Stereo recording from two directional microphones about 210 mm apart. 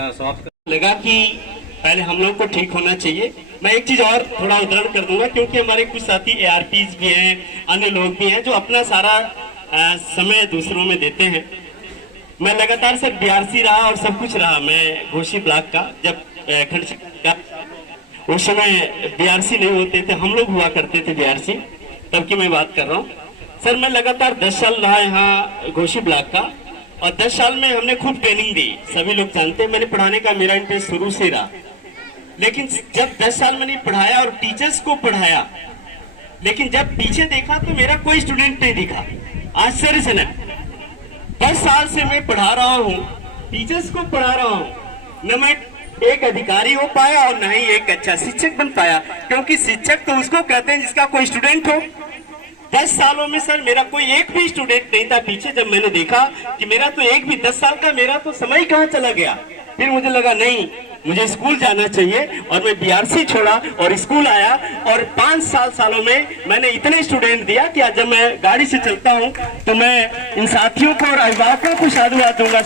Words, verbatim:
लगा कि पहले हम लोग को ठीक होना चाहिए। मैं एक चीज और थोड़ा उदाहरण कर दूंगा, क्योंकि हमारे कुछ साथी ए आर पीज भी हैं, अन्य लोग भी हैं जो अपना सारा आ, समय दूसरों में देते हैं। मैं लगातार सर बीआरसी रहा और सब कुछ रहा। मैं घोसी ब्लॉक का जब खंड का उस समय बीआरसी नहीं होते थे, हम लोग हुआ करते थे बीआरसी, तब की मैं बात कर रहा हूँ सर। मैं लगातार दस साल रहा यहाँ घोसी ब्लॉक का, और दस साल में हमने खूब ट्रेनिंग दी। सभी लोग जानते हैं मैंने पढ़ाने का मेरा इंटरेस्ट शुरू से रहा, लेकिन जब दस साल मैंने पढ़ाया और टीचर्स को पढ़ाया, लेकिन जब पीछे देखा तो मेरा कोई स्टूडेंट नहीं दिखा। आश्चर्यजनक, दस साल से मैं पढ़ा रहा हूँ, टीचर्स को पढ़ा रहा हूँ, न मैं एक अधिकारी हो पाया और न ही एक अच्छा शिक्षक बन पाया, क्योंकि शिक्षक तो उसको कहते हैं जिसका कोई स्टूडेंट हो। दस सालों में सर मेरा कोई एक भी स्टूडेंट नहीं था। पीछे जब मैंने देखा कि मेरा तो एक भी दस साल का मेरा तो समय कहाँ चला गया, फिर मुझे लगा नहीं, मुझे स्कूल जाना चाहिए, और मैं बीआरसी छोड़ा और स्कूल आया। और पांच साल सालों में मैंने इतने स्टूडेंट दिया कि आज जब मैं गाड़ी से चलता हूँ तो मैं इन साथियों को और अभिभावकों को साधुवाद दूंगा।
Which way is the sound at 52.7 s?
35° left (ahead or behind).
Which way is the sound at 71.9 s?
35° left (ahead or behind).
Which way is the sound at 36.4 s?
30° left (ahead or behind).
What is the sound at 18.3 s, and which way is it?
A man's voice, 35° left (ahead or behind).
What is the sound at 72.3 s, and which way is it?
Speech, 50° left (ahead or behind).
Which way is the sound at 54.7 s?
30° left (ahead or behind).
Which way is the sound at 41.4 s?
30° left (ahead or behind).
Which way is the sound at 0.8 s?
25° left (ahead or behind).